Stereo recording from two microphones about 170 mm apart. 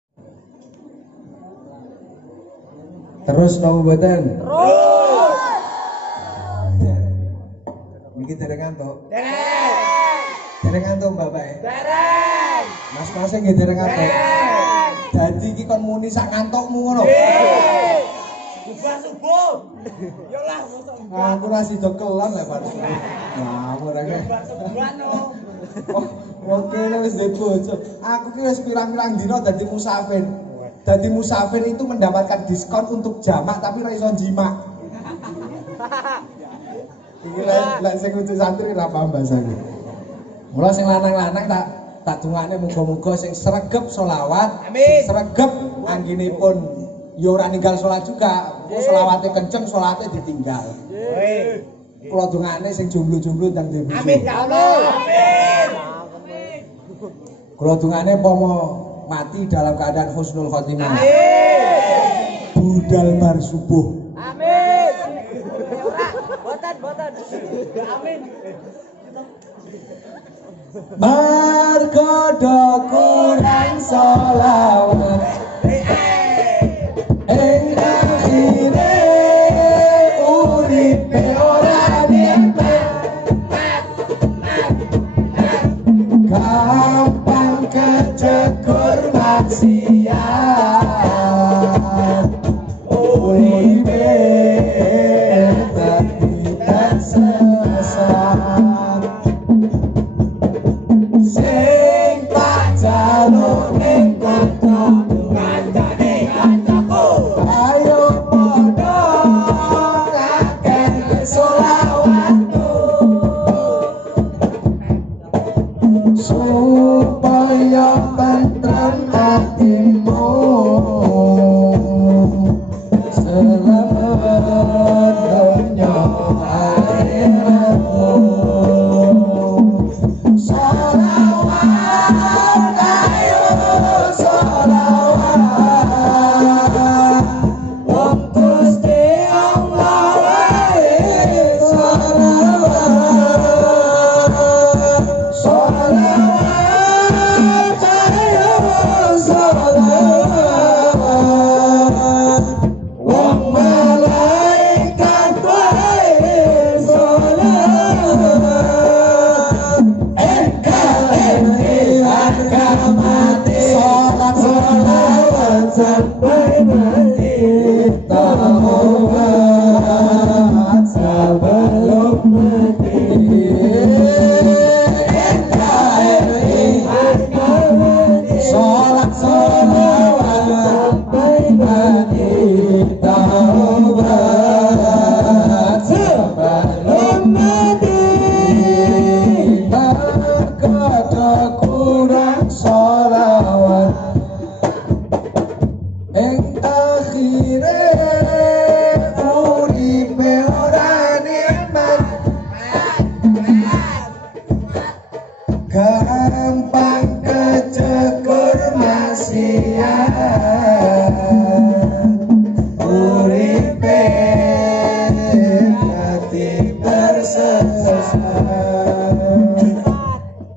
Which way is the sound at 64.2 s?
20° right (ahead or behind).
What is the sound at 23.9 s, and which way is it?
A man's voice, 30° left (ahead or behind).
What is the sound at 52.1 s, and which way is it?
A man's voice, 30° left (ahead or behind).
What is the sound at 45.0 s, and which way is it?
A man's voice, 30° left (ahead or behind).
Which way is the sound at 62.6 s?
35° left (ahead or behind).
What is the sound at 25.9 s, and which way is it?
A man's voice, 15° left (ahead or behind).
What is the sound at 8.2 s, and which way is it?
A man's voice, 50° left (ahead or behind).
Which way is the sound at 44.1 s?
35° left (ahead or behind).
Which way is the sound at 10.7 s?
50° left (ahead or behind).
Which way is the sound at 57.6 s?
35° left (ahead or behind).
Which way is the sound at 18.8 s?
60° right (ahead or behind).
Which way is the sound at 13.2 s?
35° left (ahead or behind).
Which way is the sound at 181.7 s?
30° left (ahead or behind).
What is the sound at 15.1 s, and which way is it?
Music, 35° left (ahead or behind).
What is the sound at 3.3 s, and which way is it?
A man's voice, 50° left (ahead or behind).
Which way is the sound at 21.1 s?
30° left (ahead or behind).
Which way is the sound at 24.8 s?
65° right (ahead or behind).